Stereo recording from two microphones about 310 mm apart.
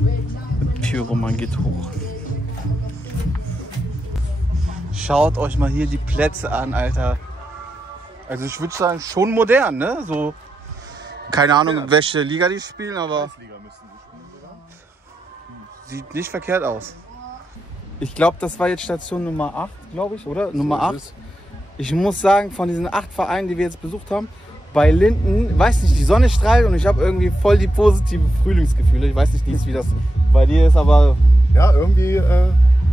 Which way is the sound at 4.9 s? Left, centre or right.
Centre.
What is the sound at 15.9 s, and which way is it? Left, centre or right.
A man's voice, centre.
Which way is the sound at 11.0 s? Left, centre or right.
Right.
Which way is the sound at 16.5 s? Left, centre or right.
Centre.